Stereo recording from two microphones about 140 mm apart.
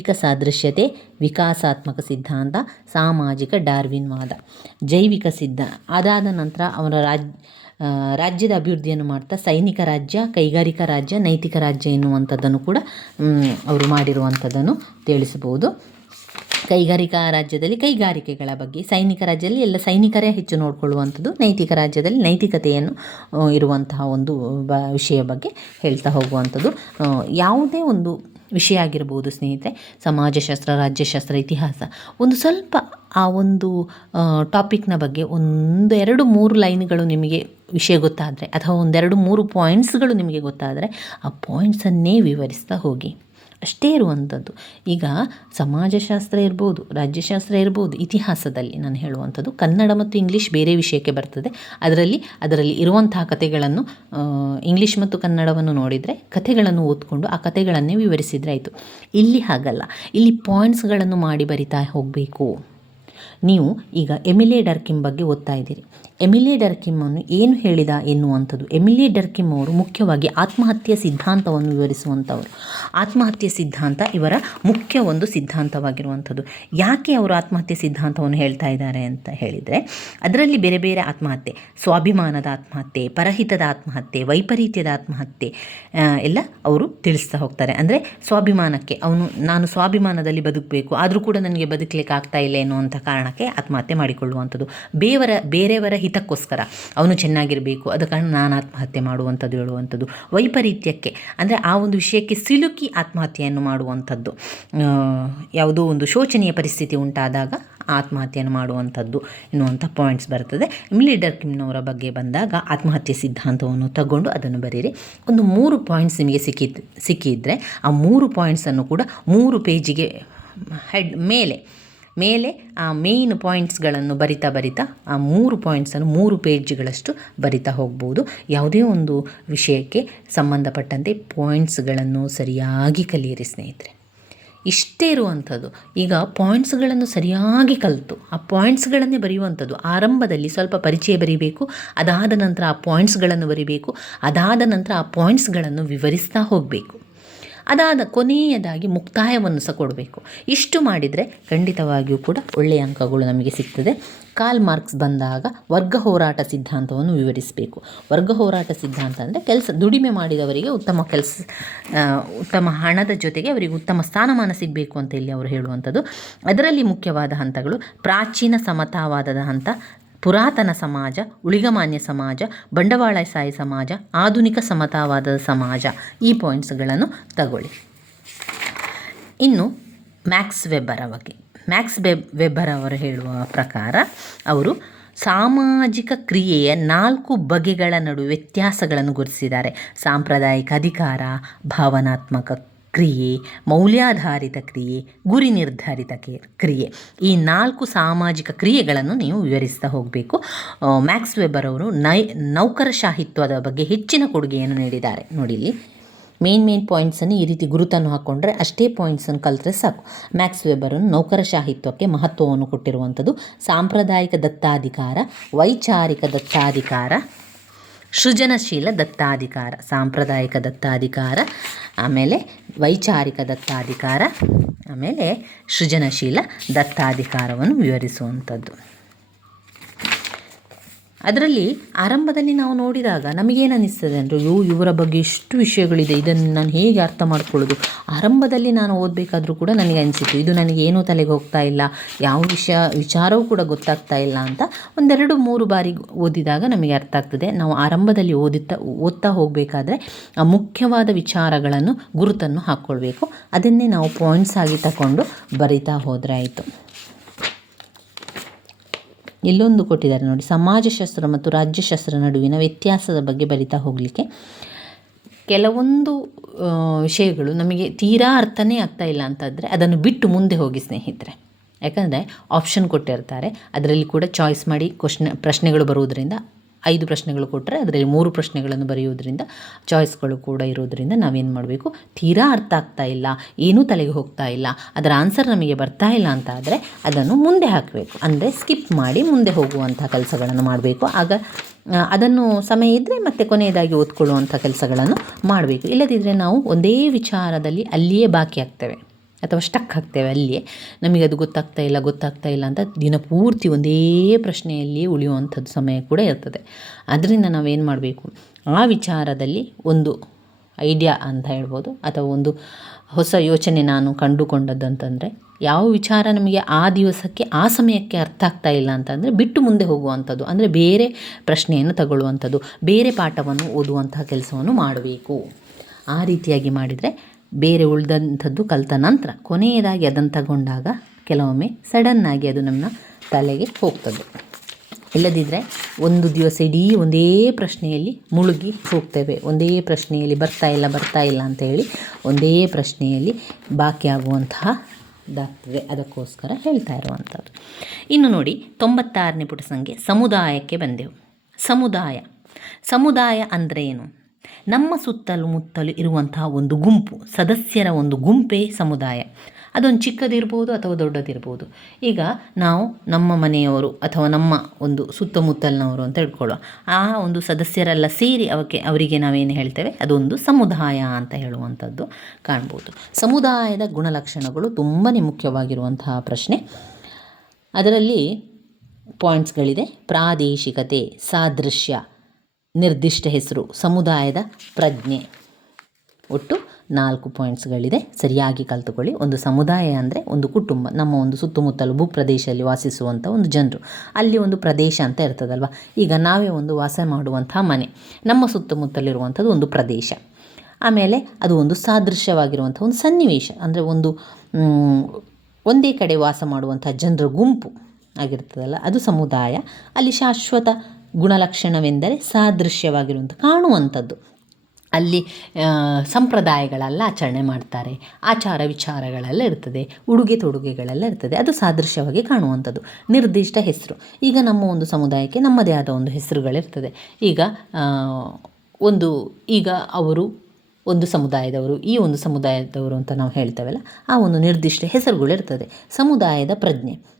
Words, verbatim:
ಜೈವಿಕ ಸಾದೃಶ್ಯತೆ, ವಿಕಾಸಾತ್ಮಕ ಸಿದ್ಧಾಂತ, ಸಾಮಾಜಿಕ ಡಾರ್ವಿನ್ವಾದ. ಜೈವಿಕ ಸಿದ್ಧ ಅದಾದ ನಂತರ ಅವರ ರಾಜ್ ರಾಜ್ಯದ ಅಭಿವೃದ್ಧಿಯನ್ನು ಮಾಡ್ತಾ ಸೈನಿಕ ರಾಜ್ಯ, ಕೈಗಾರಿಕಾ ರಾಜ್ಯ, ನೈತಿಕ ರಾಜ್ಯ ಎನ್ನುವಂಥದ್ದನ್ನು ಕೂಡ ಅವರು ಮಾಡಿರುವಂಥದ್ದನ್ನು ತಿಳಿಸಬಹುದು. ಕೈಗಾರಿಕಾ ರಾಜ್ಯದಲ್ಲಿ ಕೈಗಾರಿಕೆಗಳ ಬಗ್ಗೆ, ಸೈನಿಕ ರಾಜ್ಯದಲ್ಲಿ ಎಲ್ಲ ಸೈನಿಕರೇ ಹೆಚ್ಚು ನೋಡಿಕೊಳ್ಳುವಂಥದ್ದು, ನೈತಿಕ ರಾಜ್ಯದಲ್ಲಿ ನೈತಿಕತೆಯನ್ನು ಇರುವಂತಹ ಒಂದು ಬ ವಿಷಯ ಬಗ್ಗೆ ಹೇಳ್ತಾ ಹೋಗುವಂಥದ್ದು. ಯಾವುದೇ ಒಂದು ವಿಷಯ ಆಗಿರ್ಬೋದು ಸ್ನೇಹಿತರೆ, ಸಮಾಜಶಾಸ್ತ್ರ, ರಾಜ್ಯಶಾಸ್ತ್ರ, ಇತಿಹಾಸ, ಒಂದು ಸ್ವಲ್ಪ ಆ ಒಂದು ಟಾಪಿಕ್ನ ಬಗ್ಗೆ ಒಂದು ಎರಡು ಮೂರು ಲೈನ್ಗಳು ನಿಮಗೆ ವಿಷಯ ಗೊತ್ತಾದರೆ ಅಥವಾ ಒಂದೆರಡು ಮೂರು ಪಾಯಿಂಟ್ಸ್ಗಳು ನಿಮಗೆ ಗೊತ್ತಾದರೆ ಆ ಪಾಯಿಂಟ್ಸನ್ನೇ ವಿವರಿಸ್ತಾ ಹೋಗಿ, ಅಷ್ಟೇ ಇರುವಂಥದ್ದು. ಈಗ ಸಮಾಜಶಾಸ್ತ್ರ ಇರ್ಬೋದು, ರಾಜ್ಯಶಾಸ್ತ್ರ ಇರ್ಬೋದು, ಇತಿಹಾಸದಲ್ಲಿ ನಾನು ಹೇಳುವಂಥದ್ದು ಕನ್ನಡ ಮತ್ತು ಇಂಗ್ಲೀಷ್ ಬೇರೆ ವಿಷಯಕ್ಕೆ ಬರ್ತದೆ. ಅದರಲ್ಲಿ ಅದರಲ್ಲಿ ಇರುವಂತಹ ಕಥೆಗಳನ್ನು ಇಂಗ್ಲೀಷ್ ಮತ್ತು ಕನ್ನಡವನ್ನು ನೋಡಿದರೆ ಕಥೆಗಳನ್ನು ಓದ್ಕೊಂಡು ಆ ಕಥೆಗಳನ್ನೇ ವಿವರಿಸಿದರೆ ಆಯಿತು. ಇಲ್ಲಿ ಹಾಗಲ್ಲ, ಇಲ್ಲಿ ಪಾಯಿಂಟ್ಸ್ಗಳನ್ನು ಮಾಡಿ ಬರಿತಾ ಹೋಗಬೇಕು. ನೀವು ಈಗ ಎಮಿಲೆ ಡರ್ಕಿಮ್ ಬಗ್ಗೆ ಓದ್ತಾ ಇದ್ದೀರಿ. ಎಮಿಲೆ ಡರ್ಕಿಮನ್ನು ಏನು ಹೇಳಿದ ಎನ್ನುವಂಥದ್ದು. ಎಮಿಲೆ ಡರ್ಕಿಮ್ ಅವರು ಮುಖ್ಯವಾಗಿ ಆತ್ಮಹತ್ಯೆ ಸಿದ್ಧಾಂತವನ್ನು ವಿವರಿಸುವಂಥವರು. ಆತ್ಮಹತ್ಯೆ ಸಿದ್ಧಾಂತ ಇವರ ಮುಖ್ಯ ಒಂದು ಸಿದ್ಧಾಂತವಾಗಿರುವಂಥದ್ದು. ಯಾಕೆ ಅವರು ಆತ್ಮಹತ್ಯೆ ಸಿದ್ಧಾಂತವನ್ನು ಹೇಳ್ತಾ ಇದ್ದಾರೆ ಅಂತ ಹೇಳಿದರೆ, ಅದರಲ್ಲಿ ಬೇರೆ ಬೇರೆ ಆತ್ಮಹತ್ಯೆ, ಸ್ವಾಭಿಮಾನದ ಆತ್ಮಹತ್ಯೆ, ಪರಹಿತದ ಆತ್ಮಹತ್ಯೆ, ವೈಪರೀತ್ಯದ ಆತ್ಮಹತ್ಯೆ ಎಲ್ಲ ಅವರು ತಿಳಿಸ್ತಾ ಹೋಗ್ತಾರೆ. ಅಂದರೆ ಸ್ವಾಭಿಮಾನಕ್ಕೆ ಅವನು ನಾನು ಸ್ವಾಭಿಮಾನದಲ್ಲಿ ಬದುಕಬೇಕು, ಆದರೂ ಕೂಡ ನನಗೆ ಬದುಕಲಿಕ್ಕೆ ಆಗ್ತಾ ಇಲ್ಲ ಎನ್ನುವಂಥ ಕಾರಣಕ್ಕೆ ಆತ್ಮಹತ್ಯೆ ಮಾಡಿಕೊಳ್ಳುವಂಥದ್ದು. ಬೇವರ ಬೇರೆಯವರ ಹಿತಕ್ಕೋಸ್ಕರ ಅವನು ಚೆನ್ನಾಗಿರಬೇಕು, ಅದ ಕಾರಣ ನಾನು ಆತ್ಮಹತ್ಯೆ ಮಾಡುವಂಥದ್ದು ಹೇಳುವಂಥದ್ದು. ವೈಪರೀತ್ಯಕ್ಕೆ ಅಂದರೆ ಆ ಒಂದು ವಿಷಯಕ್ಕೆ ಸಿಲುಕಿ ಆತ್ಮಹತ್ಯೆಯನ್ನು ಮಾಡುವಂಥದ್ದು. ಯಾವುದೋ ಒಂದು ಶೋಚನೀಯ ಪರಿಸ್ಥಿತಿ ಉಂಟಾದಾಗ ಆತ್ಮಹತ್ಯೆಯನ್ನು ಮಾಡುವಂಥದ್ದು ಎನ್ನುವಂಥ ಪಾಯಿಂಟ್ಸ್ ಬರ್ತದೆ. ಎಮಿಲೆ ಡರ್ಕಿಮ್ನವರ ಬಗ್ಗೆ ಬಂದಾಗ ಆತ್ಮಹತ್ಯೆ ಸಿದ್ಧಾಂತವನ್ನು ತಗೊಂಡು ಅದನ್ನು ಬರೀರಿ. ಒಂದು ಮೂರು ಪಾಯಿಂಟ್ಸ್ ನಿಮಗೆ ಸಿಕ್ಕಿದ್ದು ಸಿಕ್ಕಿದ್ರೆ ಆ ಮೂರು ಪಾಯಿಂಟ್ಸನ್ನು ಕೂಡ ಮೂರು ಪೇಜಿಗೆ ಹೆಡ್ ಮೇಲೆ ಮೇಲೆ ಆ ಮೇಯ್ನ್ ಪಾಯಿಂಟ್ಸ್ಗಳನ್ನು ಬರಿತಾ ಬರಿತಾ ಆ ಮೂರು ಪಾಯಿಂಟ್ಸನ್ನು ಮೂರು ಪೇಜ್ಗಳಷ್ಟು ಬರಿತಾ ಹೋಗ್ಬೋದು. ಯಾವುದೇ ಒಂದು ವಿಷಯಕ್ಕೆ ಸಂಬಂಧಪಟ್ಟಂತೆ ಪಾಯಿಂಟ್ಸ್ಗಳನ್ನು ಸರಿಯಾಗಿ ಕಲಿಯಿರಿ ಸ್ನೇಹಿತರೆ. ಇಷ್ಟೇ ಇರುವಂಥದ್ದು. ಈಗ ಪಾಯಿಂಟ್ಸ್ಗಳನ್ನು ಸರಿಯಾಗಿ ಕಲಿತು ಆ ಪಾಯಿಂಟ್ಸ್ಗಳನ್ನೇ ಬರೆಯುವಂಥದ್ದು. ಆರಂಭದಲ್ಲಿ ಸ್ವಲ್ಪ ಪರಿಚಯ ಬರೀಬೇಕು, ಅದಾದ ನಂತರ ಆ ಪಾಯಿಂಟ್ಸ್ಗಳನ್ನು ಬರೀಬೇಕು, ಅದಾದ ನಂತರ ಆ ಪಾಯಿಂಟ್ಸ್ಗಳನ್ನು ವಿವರಿಸ್ತಾ ಹೋಗಬೇಕು, ಅದಾದ ಕೊನೆಯದಾಗಿ ಮುಕ್ತಾಯವನ್ನು ಸಹ ಕೊಡಬೇಕು. ಇಷ್ಟು ಮಾಡಿದರೆ ಖಂಡಿತವಾಗಿಯೂ ಕೂಡ ಒಳ್ಳೆಯ ಅಂಕಗಳು ನಮಗೆ ಸಿಗ್ತದೆ. ಕಾರ್ಲ್ ಮಾರ್ಕ್ಸ್ ಬಂದಾಗ ವರ್ಗ ಹೋರಾಟ ಸಿದ್ಧಾಂತವನ್ನು ವಿವರಿಸಬೇಕು. ವರ್ಗ ಹೋರಾಟ ಸಿದ್ಧಾಂತ ಅಂದರೆ ಕೆಲಸ ದುಡಿಮೆ ಮಾಡಿದವರಿಗೆ ಉತ್ತಮ ಕೆಲಸ, ಉತ್ತಮ ಹಣದ ಜೊತೆಗೆ ಅವರಿಗೆ ಉತ್ತಮ ಸ್ಥಾನಮಾನ ಸಿಗಬೇಕು ಅಂತ ಇಲ್ಲಿ ಅವರು ಹೇಳುವಂಥದ್ದು. ಅದರಲ್ಲಿ ಮುಖ್ಯವಾದ ಹಂತಗಳು ಪ್ರಾಚೀನ ಸಮತಾವಾದದ ಹಂತ, ಪುರಾತನ ಸಮಾಜ, ಉಳಿಗಮಾನ್ಯ ಸಮಾಜ, ಬಂಡವಾಳಶಾಹಿ ಸಮಾಜ, ಆಧುನಿಕ ಸಮತಾವಾದದ ಸಮಾಜ. ಈ ಪಾಯಿಂಟ್ಸ್ಗಳನ್ನು ತಗೊಳ್ಳಿ. ಇನ್ನು ಮ್ಯಾಕ್ಸ್ ವೆಬ್ಬರ್ ಬಗ್ಗೆ, ಮ್ಯಾಕ್ಸ್ ವೆಬ್ ವೆಬ್ಬರ್ ಅವರು ಹೇಳುವ ಪ್ರಕಾರ ಅವರು ಸಾಮಾಜಿಕ ಕ್ರಿಯೆಯ ನಾಲ್ಕು ಬಗೆಗಳ ನಡುವೆ ವ್ಯತ್ಯಾಸಗಳನ್ನು ಗುರುತಿಸಿದ್ದಾರೆ. ಸಾಂಪ್ರದಾಯಿಕ ಅಧಿಕಾರ, ಭಾವನಾತ್ಮಕ ಕ್ರಿಯೆ, ಮೌಲ್ಯಾಧಾರಿತ ಕ್ರಿಯೆ, ಗುರಿ ನಿರ್ಧಾರಿತ ಕ್ರಿಯೆ. ಈ ನಾಲ್ಕು ಸಾಮಾಜಿಕ ಕ್ರಿಯೆಗಳನ್ನು ನೀವು ವಿವರಿಸ್ತಾ ಹೋಗಬೇಕು. ಮ್ಯಾಕ್ಸ್ ವೆಬ್ಬರ್ ಅವರು ನೈ ನೌಕರಶಾಹಿತ್ವದ ಬಗ್ಗೆ ಹೆಚ್ಚಿನ ಕೊಡುಗೆಯನ್ನು ನೀಡಿದ್ದಾರೆ. ನೋಡಿ ಇಲ್ಲಿ ಮೇನ್ ಮೇನ್ ಪಾಯಿಂಟ್ಸನ್ನು ಈ ರೀತಿ ಗುರುತನ್ನು ಹಾಕ್ಕೊಂಡ್ರೆ ಅಷ್ಟೇ ಪಾಯಿಂಟ್ಸನ್ನು ಕಲಿತ್ರೆ ಸಾಕು. ಮ್ಯಾಕ್ಸ್ ವೆಬ್ಬರನ್ನು ನೌಕರಶಾಹಿತ್ವಕ್ಕೆ ಮಹತ್ವವನ್ನು ಕೊಟ್ಟಿರುವಂಥದ್ದು. ಸಾಂಪ್ರದಾಯಿಕ ದತ್ತಾಧಿಕಾರ, ವೈಚಾರಿಕ ದತ್ತಾಧಿಕಾರ, ಸೃಜನಶೀಲ ದತ್ತಾಧಿಕಾರ. ಸಾಂಪ್ರದಾಯಿಕ ದತ್ತಾಧಿಕಾರ, ಆಮೇಲೆ ವೈಚಾರಿಕ ದತ್ತಾಧಿಕಾರ, ಆಮೇಲೆ ಸೃಜನಶೀಲ ದತ್ತಾಧಿಕಾರವನ್ನು ವಿವರಿಸುವಂಥದ್ದು. ಅದರಲ್ಲಿ ಆರಂಭದಲ್ಲಿ ನಾವು ನೋಡಿದಾಗ ನಮಗೇನು ಅನ್ನಿಸ್ತದೆ ಅಂದರೆ ಅಯ್ಯೋ ಇವರ ಬಗ್ಗೆ ಎಷ್ಟು ವಿಷಯಗಳಿದೆ, ಇದನ್ನು ನಾನು ಹೇಗೆ ಅರ್ಥ ಮಾಡ್ಕೊಳ್ಳೋದು. ಆರಂಭದಲ್ಲಿ ನಾನು ಓದಬೇಕಾದ್ರೂ ಕೂಡ ನನಗೆ ಅನಿಸಿತು ಇದು ನನಗೆ ಏನೂ ತಲೆಗೆ ಹೋಗ್ತಾ ಇಲ್ಲ, ಯಾವ ವಿಷಯ ವಿಚಾರವೂ ಕೂಡ ಗೊತ್ತಾಗ್ತಾ ಇಲ್ಲ ಅಂತ. ಒಂದೆರಡು ಮೂರು ಬಾರಿ ಓದಿದಾಗ ನಮಗೆ ಅರ್ಥ ಆಗ್ತದೆ. ನಾವು ಆರಂಭದಲ್ಲಿ ಓದುತ್ತಾ ಓದ್ತಾ ಹೋಗಬೇಕಾದ್ರೆ ಆ ಮುಖ್ಯವಾದ ವಿಚಾರಗಳನ್ನು ಗುರುತನ್ನು ಹಾಕ್ಕೊಳ್ಬೇಕು. ಅದನ್ನೇ ನಾವು ಪಾಯಿಂಟ್ಸ್ ಆಗಿ ತಗೊಂಡು ಬರಿತಾ ಹೋದರೆ ಆಯಿತು. ಇಲ್ಲೊಂದು ಕೊಟ್ಟಿದ್ದಾರೆ ನೋಡಿ, ಸಮಾಜಶಾಸ್ತ್ರ ಮತ್ತು ರಾಜ್ಯಶಾಸ್ತ್ರ ನಡುವಿನ ವ್ಯತ್ಯಾಸದ ಬಗ್ಗೆ ಬರಿತಾ ಹೋಗಲಿಕ್ಕೆ. ಕೆಲವೊಂದು ವಿಷಯಗಳು ನಮಗೆ ತೀರಾ ಅರ್ಥನೇ ಆಗ್ತಾ ಇಲ್ಲ ಅಂತಂದರೆ ಅದನ್ನು ಬಿಟ್ಟು ಮುಂದೆ ಹೋಗಿ ಸ್ನೇಹಿತರೆ. ಯಾಕಂದರೆ ಆಪ್ಷನ್ ಕೊಟ್ಟಿರ್ತಾರೆ, ಅದರಲ್ಲಿ ಕೂಡ ಚಾಯ್ಸ್ ಮಾಡಿ ಕ್ವಶ್ನೆ ಪ್ರಶ್ನೆಗಳು ಬರುವುದರಿಂದ ಐದು ಪ್ರಶ್ನೆಗಳು ಕೊಟ್ಟರೆ ಅದರಲ್ಲಿ ಮೂರು ಪ್ರಶ್ನೆಗಳನ್ನು ಬರೆಯುವುದರಿಂದ ಚಾಯ್ಸ್ಗಳು ಕೂಡ ಇರೋದರಿಂದ ನಾವೇನು ಮಾಡಬೇಕು, ತೀರಾ ಅರ್ಥ ಆಗ್ತಾ ಇಲ್ಲ, ಏನೂ ತಲೆಗೆ ಹೋಗ್ತಾ ಇಲ್ಲ, ಅದರ ಆನ್ಸರ್ ನಮಗೆ ಬರ್ತಾ ಇಲ್ಲ ಅಂತ ಆದರೆ ಅದನ್ನು ಮುಂದೆ ಹಾಕಬೇಕು. ಅಂದರೆ ಸ್ಕಿಪ್ ಮಾಡಿ ಮುಂದೆ ಹೋಗುವಂಥ ಕೆಲಸಗಳನ್ನು ಮಾಡಬೇಕು. ಆಗ ಅದನ್ನು ಸಮಯ ಇದ್ದರೆ ಮತ್ತೆ ಕೊನೆಯದಾಗಿ ಓದ್ಕೊಳ್ಳುವಂಥ ಕೆಲಸಗಳನ್ನು ಮಾಡಬೇಕು. ಇಲ್ಲದಿದ್ದರೆ ನಾವು ಒಂದೇ ವಿಚಾರದಲ್ಲಿ ಅಲ್ಲಿಯೇ ಬಾಕಿ ಆಗ್ತೇವೆ ಅಥವಾ ಸ್ಟಕ್ ಆಗ್ತೇವೆ ಅಲ್ಲಿಯೇ. ನಮಗೆ ಅದು ಗೊತ್ತಾಗ್ತಾ ಇಲ್ಲ ಗೊತ್ತಾಗ್ತಾ ಇಲ್ಲ ಅಂತ ದಿನಪೂರ್ತಿ ಒಂದೇ ಪ್ರಶ್ನೆಯಲ್ಲಿಯೇ ಉಳಿಯುವಂಥದ್ದು ಸಮಯ ಕೂಡ ಇರ್ತದೆ. ಅದರಿಂದ ನಾವೇನು ಮಾಡಬೇಕು, ಆ ವಿಚಾರದಲ್ಲಿ ಒಂದು ಐಡಿಯಾ ಅಂತ ಹೇಳ್ಬೋದು ಅಥವಾ ಒಂದು ಹೊಸ ಯೋಚನೆ ನಾನು ಕಂಡುಕೊಂಡದ್ದಂತಂದರೆ, ಯಾವ ವಿಚಾರ ನಮಗೆ ಆ ದಿವಸಕ್ಕೆ ಆ ಸಮಯಕ್ಕೆ ಅರ್ಥ ಆಗ್ತಾ ಇಲ್ಲ ಅಂತಂದರೆ ಬಿಟ್ಟು ಮುಂದೆ ಹೋಗುವಂಥದ್ದು, ಅಂದರೆ ಬೇರೆ ಪ್ರಶ್ನೆಯನ್ನು ತಗೊಳ್ಳುವಂಥದ್ದು, ಬೇರೆ ಪಾಠವನ್ನು ಓದುವಂತಹ ಕೆಲಸವನ್ನು ಮಾಡಬೇಕು. ಆ ರೀತಿಯಾಗಿ ಮಾಡಿದರೆ ಬೇರೆ ಉಳಿದಂಥದ್ದು ಕಲಿತ ನಂತರ ಕೊನೆಯದಾಗಿ ಅದನ್ನು ತಗೊಂಡಾಗ ಕೆಲವೊಮ್ಮೆ ಸಡನ್ನಾಗಿ ಅದು ನಮ್ಮ ತಲೆಗೆ ಹೋಗ್ತದೆ. ಇಲ್ಲದಿದ್ದರೆ ಒಂದು ದಿವಸ ಇಡೀ ಒಂದೇ ಪ್ರಶ್ನೆಯಲ್ಲಿ ಮುಳುಗಿ ಹೋಗ್ತೇವೆ. ಒಂದೇ ಪ್ರಶ್ನೆಯಲ್ಲಿ ಬರ್ತಾ ಇಲ್ಲ ಬರ್ತಾ ಇಲ್ಲ ಅಂತ ಹೇಳಿ ಒಂದೇ ಪ್ರಶ್ನೆಯಲ್ಲಿ ಬಾಕಿ ಆಗುವಂತಹ ಇದಾಗ್ತದೆ. ಅದಕ್ಕೋಸ್ಕರ ಹೇಳ್ತಾ ಇರುವಂಥದ್ದು. ಇನ್ನು ನೋಡಿ, ತೊಂಬತ್ತಾರನೇ ಪುಟ ಸಂಖ್ಯೆ ಸಮುದಾಯಕ್ಕೆ ಬಂದೆವು. ಸಮುದಾಯ ಸಮುದಾಯ ಅಂದರೆ ಏನು? ನಮ್ಮ ಸುತ್ತಲೂ ಮುತ್ತಲು ಇರುವಂತಹ ಒಂದು ಗುಂಪು, ಸದಸ್ಯರ ಒಂದು ಗುಂಪೇ ಸಮುದಾಯ. ಅದೊಂದು ಚಿಕ್ಕದಿರ್ಬೋದು ಅಥವಾ ದೊಡ್ಡದಿರ್ಬೋದು. ಈಗ ನಾವು ನಮ್ಮ ಮನೆಯವರು ಅಥವಾ ನಮ್ಮ ಒಂದು ಸುತ್ತಮುತ್ತಲಿನವರು ಅಂತ ಹೇಳ್ಕೊಳ್ಳೋ ಆ ಒಂದು ಸದಸ್ಯರೆಲ್ಲ ಸೇರಿ ಅವಕ್ಕೆ ಅವರಿಗೆ ನಾವೇನು ಹೇಳ್ತೇವೆ, ಅದೊಂದು ಸಮುದಾಯ ಅಂತ ಹೇಳುವಂಥದ್ದು ಕಾಣ್ಬೋದು. ಸಮುದಾಯದ ಗುಣಲಕ್ಷಣಗಳು ತುಂಬಾ ಮುಖ್ಯವಾಗಿರುವಂತಹ ಪ್ರಶ್ನೆ. ಅದರಲ್ಲಿ ಪಾಯಿಂಟ್ಸ್ಗಳಿದೆ. ಪ್ರಾದೇಶಿಕತೆ, ಸಾದೃಶ್ಯ, ನಿರ್ದಿಷ್ಟ ಹೆಸರು, ಸಮುದಾಯದ ಪ್ರಜ್ಞೆ. ಒಟ್ಟು ನಾಲ್ಕು ಪಾಯಿಂಟ್ಸ್ಗಳಿದೆ. ಸರಿಯಾಗಿ ಕಲಿತುಕೊಳ್ಳಿ. ಒಂದು ಸಮುದಾಯ ಅಂದರೆ ಒಂದು ಕುಟುಂಬ, ನಮ್ಮ ಒಂದು ಸುತ್ತಮುತ್ತಲು ಭೂಪ್ರದೇಶದಲ್ಲಿ ವಾಸಿಸುವಂಥ ಒಂದು ಜನರು. ಅಲ್ಲಿ ಒಂದು ಪ್ರದೇಶ ಅಂತ ಇರ್ತದಲ್ವ. ಈಗ ನಾವೇ ಒಂದು ವಾಸ ಮಾಡುವಂಥ ಮನೆ, ನಮ್ಮ ಸುತ್ತಮುತ್ತಲಿರುವಂಥದ್ದು ಒಂದು ಪ್ರದೇಶ. ಆಮೇಲೆ ಅದು ಒಂದು ಸಾದೃಶ್ಯವಾಗಿರುವಂಥ ಒಂದು ಸನ್ನಿವೇಶ, ಅಂದರೆ ಒಂದು ಒಂದೇ ಕಡೆ ವಾಸ ಮಾಡುವಂಥ ಜನರ ಗುಂಪು ಆಗಿರ್ತದಲ್ಲ, ಅದು ಸಮುದಾಯ. ಅಲ್ಲಿ ಶಾಶ್ವತ ಗುಣಲಕ್ಷಣವೆಂದರೆ ಸಾದೃಶ್ಯವಾಗಿರುವಂಥ, ಕಾಣುವಂಥದ್ದು. ಅಲ್ಲಿ ಸಂಪ್ರದಾಯಗಳೆಲ್ಲ ಆಚರಣೆ ಮಾಡ್ತಾರೆ, ಆಚಾರ ವಿಚಾರಗಳೆಲ್ಲ ಇರ್ತದೆ, ಉಡುಗೆ ತೊಡುಗೆಗಳೆಲ್ಲ ಇರ್ತದೆ, ಅದು ಸಾದೃಶ್ಯವಾಗಿ ಕಾಣುವಂಥದ್ದು. ನಿರ್ದಿಷ್ಟ ಹೆಸರು, ಈಗ ನಮ್ಮ ಒಂದು ಸಮುದಾಯಕ್ಕೆ ನಮ್ಮದೇ ಆದ ಒಂದು ಹೆಸರುಗಳಿರ್ತದೆ. ಈಗ ಒಂದು ಈಗ ಅವರು ಒಂದು ಸಮುದಾಯದವರು, ಈ ಒಂದು ಸಮುದಾಯದವರು ಅಂತ ನಾವು ಹೇಳ್ತೇವಲ್ಲ, ಆ ಒಂದು ನಿರ್ದಿಷ್ಟ ಹೆಸರುಗಳಿರ್ತದೆ. ಸಮುದಾಯದ ಪ್ರಜ್ಞೆ,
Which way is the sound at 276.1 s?
Centre (ahead or behind).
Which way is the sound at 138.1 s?
15° right (ahead or behind).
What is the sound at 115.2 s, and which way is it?
Speech, 10° right (ahead or behind).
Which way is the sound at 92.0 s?
10° right (ahead or behind).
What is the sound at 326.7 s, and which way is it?
Speech, 5° right (ahead or behind).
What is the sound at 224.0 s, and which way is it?
Speech, 15° right (ahead or behind).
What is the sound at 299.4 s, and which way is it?
Speech, centre (ahead or behind).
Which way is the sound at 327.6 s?
15° right (ahead or behind).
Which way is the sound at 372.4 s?
30° right (ahead or behind).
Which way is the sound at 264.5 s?
10° right (ahead or behind).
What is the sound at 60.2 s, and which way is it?
A woman's voice, centre (ahead or behind).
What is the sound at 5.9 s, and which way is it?
A woman's voice, 30° right (ahead or behind).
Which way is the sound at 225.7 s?
Centre (ahead or behind).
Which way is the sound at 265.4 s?
10° right (ahead or behind).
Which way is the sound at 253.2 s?
20° right (ahead or behind).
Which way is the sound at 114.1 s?
15° right (ahead or behind).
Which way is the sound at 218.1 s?
5° right (ahead or behind).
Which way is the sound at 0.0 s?
35° right (ahead or behind).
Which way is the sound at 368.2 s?
15° right (ahead or behind).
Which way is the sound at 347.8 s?
10° right (ahead or behind).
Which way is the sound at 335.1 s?
15° right (ahead or behind).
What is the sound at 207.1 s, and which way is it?
Speech, 30° right (ahead or behind).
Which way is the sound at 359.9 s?
Centre (ahead or behind).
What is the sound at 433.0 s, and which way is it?
Speech, 20° right (ahead or behind).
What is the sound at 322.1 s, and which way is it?
Speech, 5° left (ahead or behind).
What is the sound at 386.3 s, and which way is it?
Speech, 30° right (ahead or behind).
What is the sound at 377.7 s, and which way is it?
Speech, 30° right (ahead or behind).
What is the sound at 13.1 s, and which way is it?
A woman's voice, 20° right (ahead or behind).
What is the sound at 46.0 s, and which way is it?
A woman's voice, 15° right (ahead or behind).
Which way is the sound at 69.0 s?
15° right (ahead or behind).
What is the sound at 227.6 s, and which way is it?
Speech, 5° right (ahead or behind).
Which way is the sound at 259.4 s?
35° right (ahead or behind).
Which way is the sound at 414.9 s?
5° right (ahead or behind).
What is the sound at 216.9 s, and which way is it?
Speech, 15° right (ahead or behind).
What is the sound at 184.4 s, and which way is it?
Speech, 10° right (ahead or behind).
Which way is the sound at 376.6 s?
20° right (ahead or behind).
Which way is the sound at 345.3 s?
35° right (ahead or behind).